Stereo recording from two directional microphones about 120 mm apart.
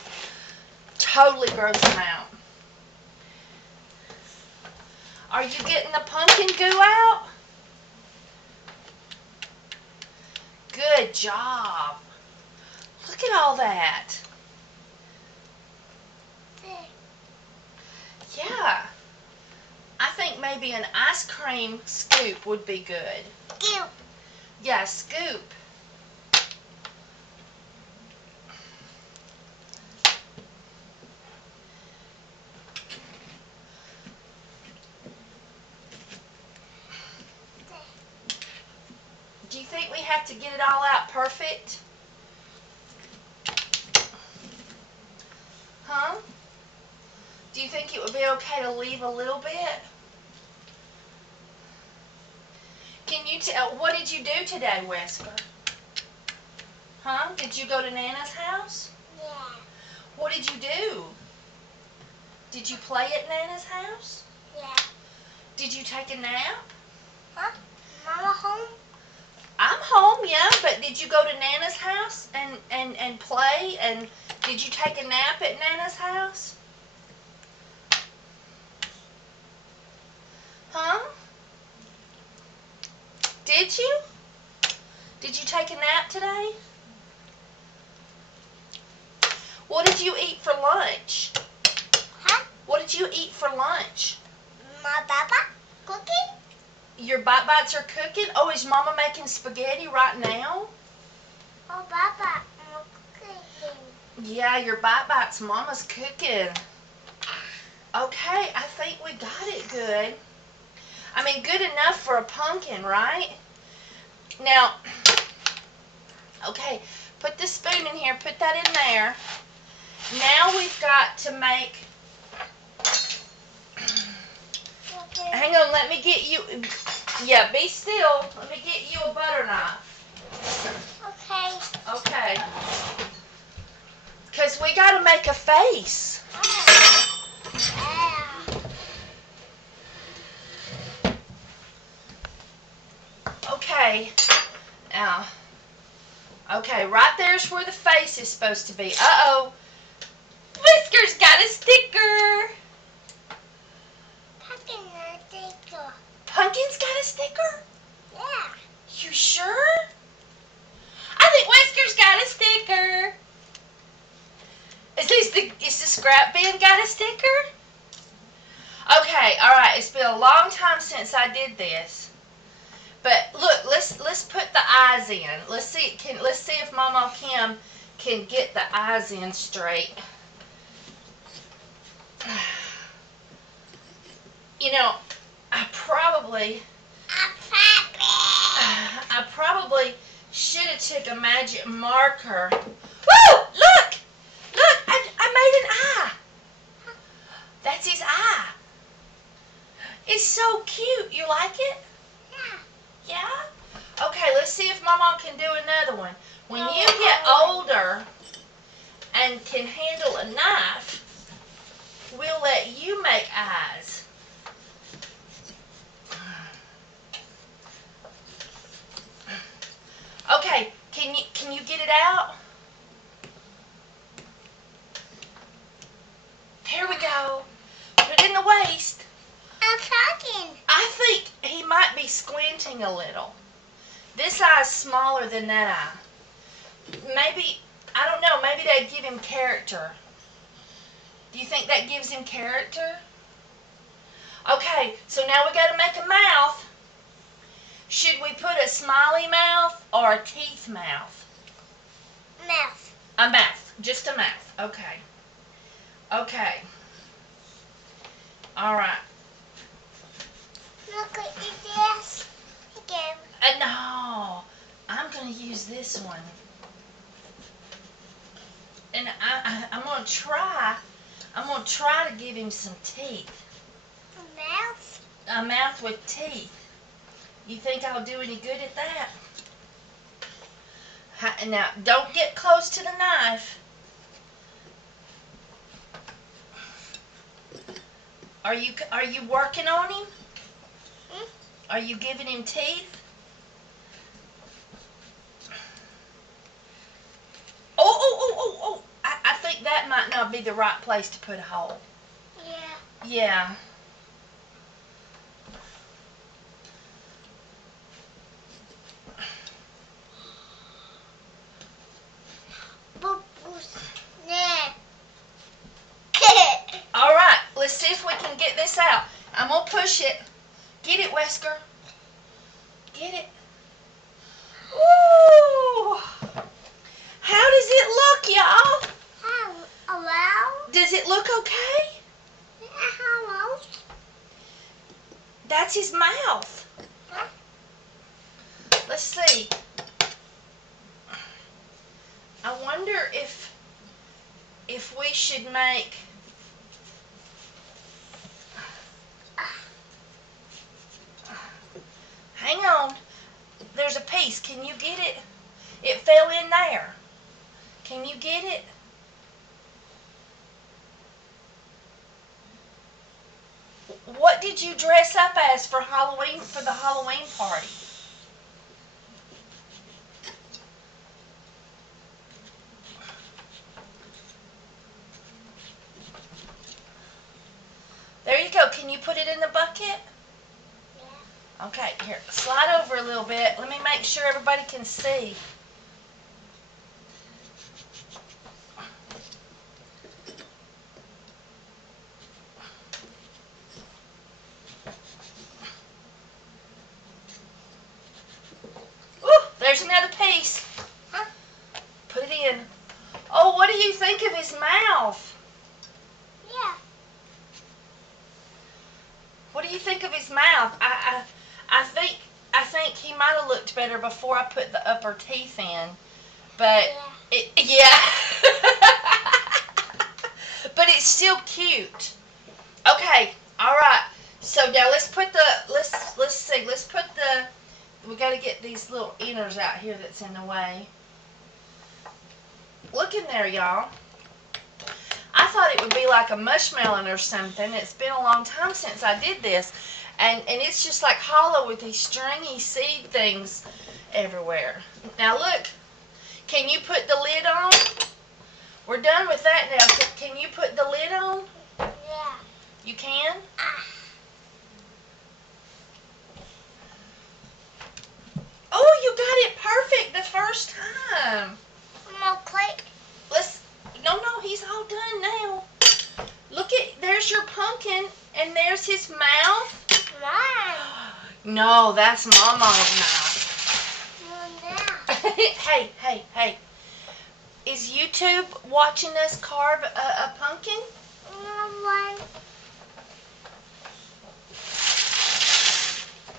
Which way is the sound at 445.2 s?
5° right (ahead or behind).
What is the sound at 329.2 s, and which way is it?
Babbling, centre (ahead or behind).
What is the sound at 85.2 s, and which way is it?
A woman's voice, 10° right (ahead or behind).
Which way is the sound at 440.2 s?
15° right (ahead or behind).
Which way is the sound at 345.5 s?
10° right (ahead or behind).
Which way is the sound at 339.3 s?
10° left (ahead or behind).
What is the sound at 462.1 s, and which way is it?
A child's voice, 5° left (ahead or behind).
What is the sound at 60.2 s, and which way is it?
Speech, 5° right (ahead or behind).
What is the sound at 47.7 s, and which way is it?
Speech, 10° right (ahead or behind).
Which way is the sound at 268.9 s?
15° right (ahead or behind).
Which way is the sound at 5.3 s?
5° right (ahead or behind).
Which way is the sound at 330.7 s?
25° right (ahead or behind).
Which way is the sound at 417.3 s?
15° right (ahead or behind).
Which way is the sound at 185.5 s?
15° right (ahead or behind).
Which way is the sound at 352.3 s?
20° right (ahead or behind).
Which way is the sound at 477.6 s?
15° right (ahead or behind).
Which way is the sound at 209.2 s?
10° right (ahead or behind).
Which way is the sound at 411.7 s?
15° right (ahead or behind).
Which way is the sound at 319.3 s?
Centre (ahead or behind).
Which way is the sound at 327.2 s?
25° right (ahead or behind).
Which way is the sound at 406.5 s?
10° left (ahead or behind).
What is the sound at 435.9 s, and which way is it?
A woman's voice, 20° right (ahead or behind).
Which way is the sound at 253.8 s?
20° right (ahead or behind).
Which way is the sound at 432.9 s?
20° right (ahead or behind).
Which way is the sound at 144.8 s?
15° right (ahead or behind).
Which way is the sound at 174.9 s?
15° right (ahead or behind).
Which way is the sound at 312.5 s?
5° right (ahead or behind).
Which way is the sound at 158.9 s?
15° right (ahead or behind).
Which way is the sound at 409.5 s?
10° right (ahead or behind).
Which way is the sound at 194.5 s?
20° right (ahead or behind).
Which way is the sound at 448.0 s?
10° left (ahead or behind).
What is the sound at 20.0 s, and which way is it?
A woman's voice, 5° right (ahead or behind).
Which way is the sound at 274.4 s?
5° right (ahead or behind).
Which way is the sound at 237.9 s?
20° right (ahead or behind).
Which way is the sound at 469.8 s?
10° left (ahead or behind).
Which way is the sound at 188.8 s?
15° right (ahead or behind).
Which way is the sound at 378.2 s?
20° right (ahead or behind).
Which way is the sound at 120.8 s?
5° right (ahead or behind).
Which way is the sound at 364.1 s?
20° right (ahead or behind).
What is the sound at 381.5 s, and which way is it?
A woman's voice, 20° right (ahead or behind).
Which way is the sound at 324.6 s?
5° right (ahead or behind).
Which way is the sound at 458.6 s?
10° right (ahead or behind).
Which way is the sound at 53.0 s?
10° right (ahead or behind).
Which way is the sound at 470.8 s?
15° right (ahead or behind).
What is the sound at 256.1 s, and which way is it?
Speech, 15° right (ahead or behind).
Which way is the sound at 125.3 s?
25° right (ahead or behind).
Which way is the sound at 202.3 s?
Centre (ahead or behind).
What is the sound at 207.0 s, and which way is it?
A woman's voice, 15° right (ahead or behind).